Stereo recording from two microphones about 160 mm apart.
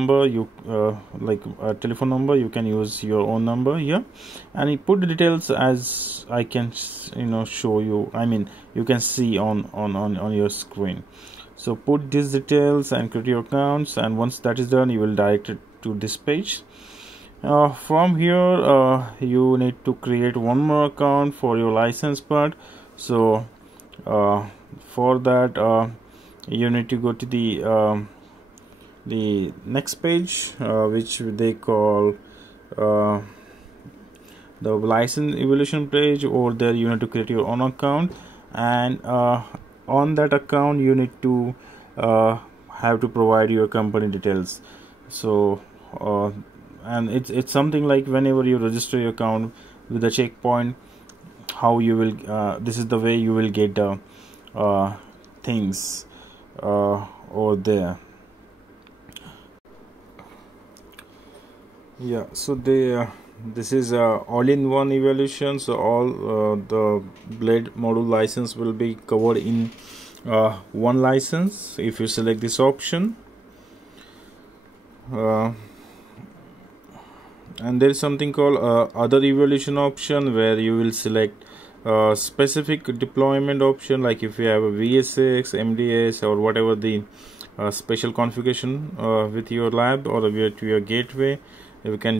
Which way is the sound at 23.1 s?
10° right (ahead or behind).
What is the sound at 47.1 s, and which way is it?
Speech, 10° right (ahead or behind).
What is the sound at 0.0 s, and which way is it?
Speech, 10° right (ahead or behind).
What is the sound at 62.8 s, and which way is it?
Speech, centre (ahead or behind).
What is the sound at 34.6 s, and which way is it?
Speech, 5° right (ahead or behind).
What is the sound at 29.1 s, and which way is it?
Speech, 30° right (ahead or behind).